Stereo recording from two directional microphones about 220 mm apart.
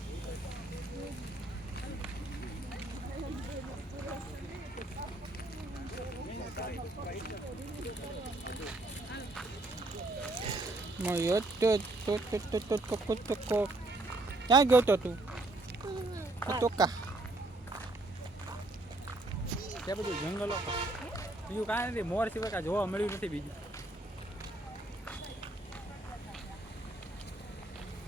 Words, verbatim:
Mayat tot tot tot tot tot tot tot tot. ક્યાં ગયો તો તું? ટોકા. કે બધું જંગલો. બીજું કાંઈ નથી, મોર સિવાય કાંઈ જોવા મળ્યું નથી બીજું.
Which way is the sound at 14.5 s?
15° right (ahead or behind).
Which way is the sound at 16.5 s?
15° right (ahead or behind).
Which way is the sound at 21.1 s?
10° left (ahead or behind).